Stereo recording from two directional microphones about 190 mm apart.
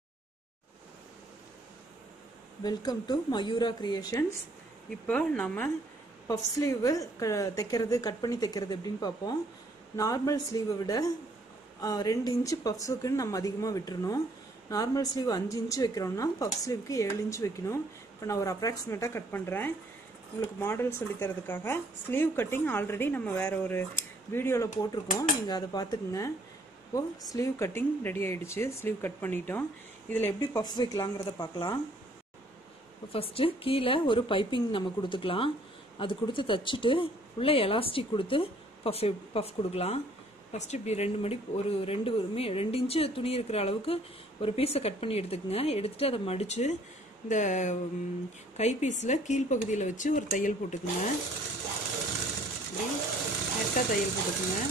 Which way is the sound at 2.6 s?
20° left (ahead or behind).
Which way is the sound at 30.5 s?
20° left (ahead or behind).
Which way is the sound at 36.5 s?
25° left (ahead or behind).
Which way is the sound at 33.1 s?
30° left (ahead or behind).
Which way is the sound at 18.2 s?
15° left (ahead or behind).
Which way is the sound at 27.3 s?
15° left (ahead or behind).